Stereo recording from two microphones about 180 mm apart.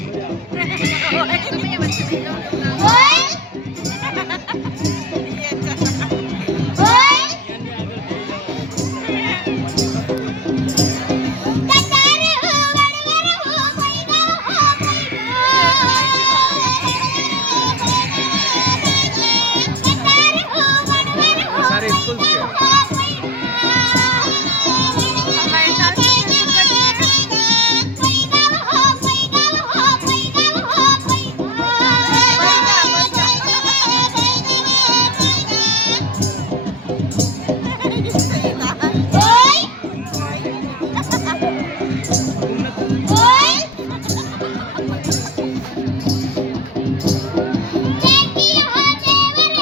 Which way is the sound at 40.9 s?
25° right (ahead or behind).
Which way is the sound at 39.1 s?
35° right (ahead or behind).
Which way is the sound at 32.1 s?
35° right (ahead or behind).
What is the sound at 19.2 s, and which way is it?
Music, 35° right (ahead or behind).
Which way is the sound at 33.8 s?
35° right (ahead or behind).